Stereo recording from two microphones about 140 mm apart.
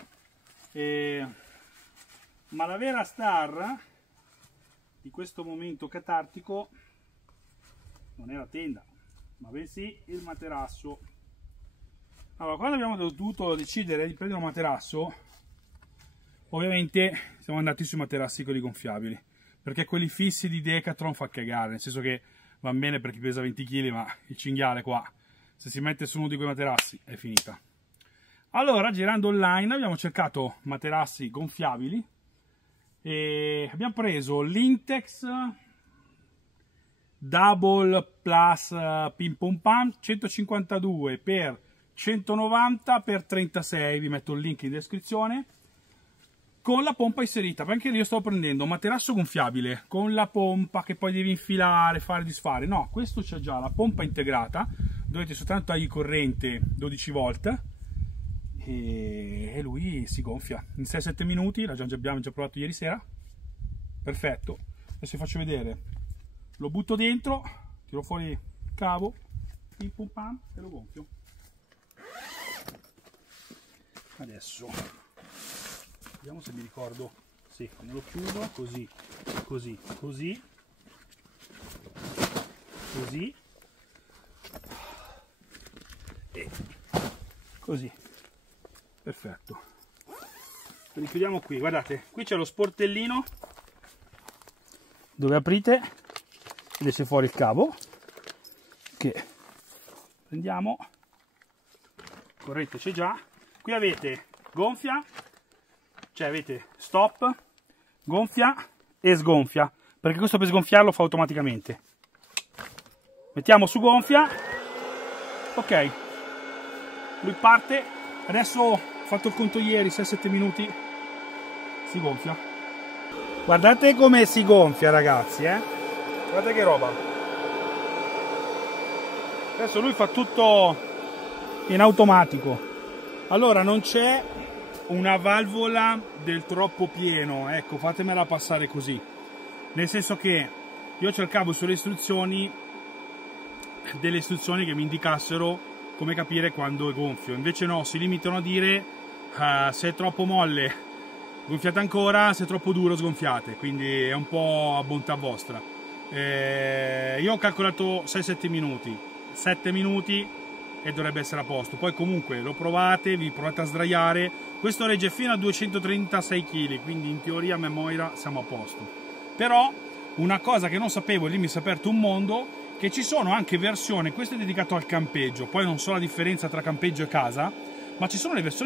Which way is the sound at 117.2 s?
10° left (ahead or behind).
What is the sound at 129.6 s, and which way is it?
Speech, 10° left (ahead or behind).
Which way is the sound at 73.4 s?
20° left (ahead or behind).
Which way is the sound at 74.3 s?
5° left (ahead or behind).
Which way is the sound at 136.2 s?
20° left (ahead or behind).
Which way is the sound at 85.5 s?
15° right (ahead or behind).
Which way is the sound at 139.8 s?
15° left (ahead or behind).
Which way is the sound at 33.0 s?
10° left (ahead or behind).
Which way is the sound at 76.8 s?
10° left (ahead or behind).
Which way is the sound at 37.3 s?
20° left (ahead or behind).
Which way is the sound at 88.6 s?
20° left (ahead or behind).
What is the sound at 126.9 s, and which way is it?
Vacuum cleaner, 5° left (ahead or behind).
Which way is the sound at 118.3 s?
20° left (ahead or behind).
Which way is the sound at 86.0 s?
Centre (ahead or behind).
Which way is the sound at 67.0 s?
20° left (ahead or behind).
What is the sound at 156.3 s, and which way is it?
Speech, centre (ahead or behind).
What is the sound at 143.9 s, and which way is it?
A man's voice, 10° left (ahead or behind).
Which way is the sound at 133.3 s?
40° left (ahead or behind).